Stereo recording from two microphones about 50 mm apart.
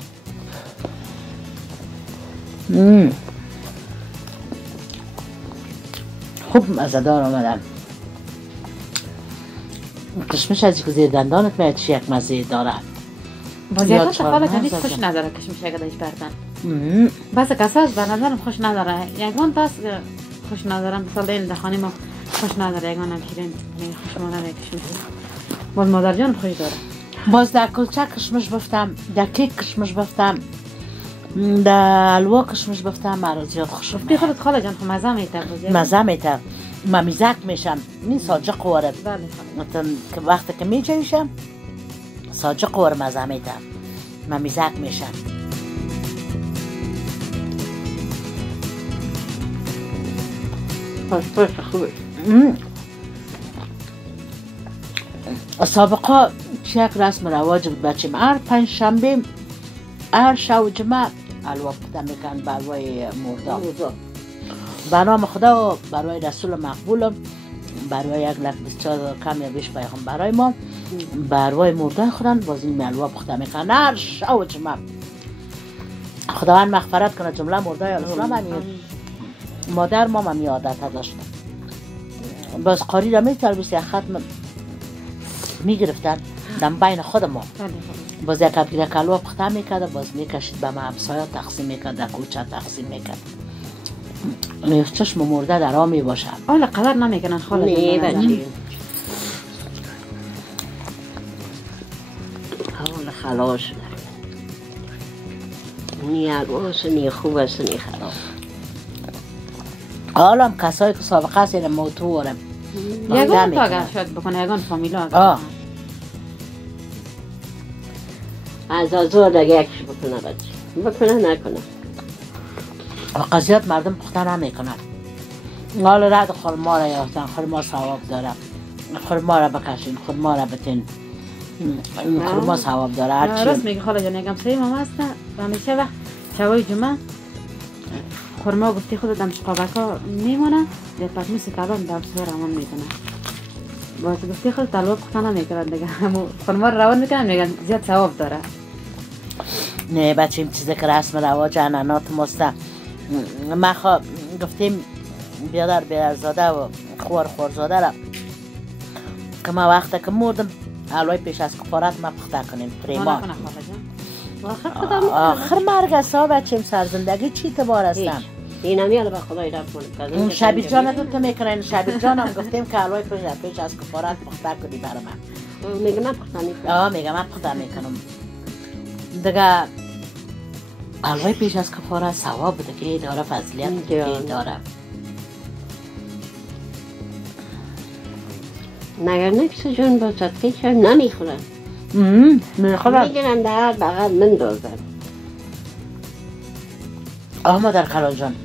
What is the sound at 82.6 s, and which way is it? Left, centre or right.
Speech, right.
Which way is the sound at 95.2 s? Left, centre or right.
Centre.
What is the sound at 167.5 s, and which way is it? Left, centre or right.
Speech, centre.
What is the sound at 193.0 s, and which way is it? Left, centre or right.
Speech, centre.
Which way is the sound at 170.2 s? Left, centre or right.
Right.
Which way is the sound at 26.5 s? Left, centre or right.
Right.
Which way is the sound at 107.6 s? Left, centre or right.
Right.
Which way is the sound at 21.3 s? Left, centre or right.
Centre.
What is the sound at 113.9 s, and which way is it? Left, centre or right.
Speech, centre.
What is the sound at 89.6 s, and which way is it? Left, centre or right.
Speech, centre.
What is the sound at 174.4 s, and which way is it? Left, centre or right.
A woman's voice, right.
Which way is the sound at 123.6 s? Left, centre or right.
Centre.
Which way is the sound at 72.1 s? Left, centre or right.
Centre.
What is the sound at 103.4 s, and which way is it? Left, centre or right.
Speech, centre.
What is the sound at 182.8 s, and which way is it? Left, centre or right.
Speech, centre.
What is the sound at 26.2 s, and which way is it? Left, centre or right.
Speech, centre.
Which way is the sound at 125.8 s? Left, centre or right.
Centre.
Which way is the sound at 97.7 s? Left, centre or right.
Centre.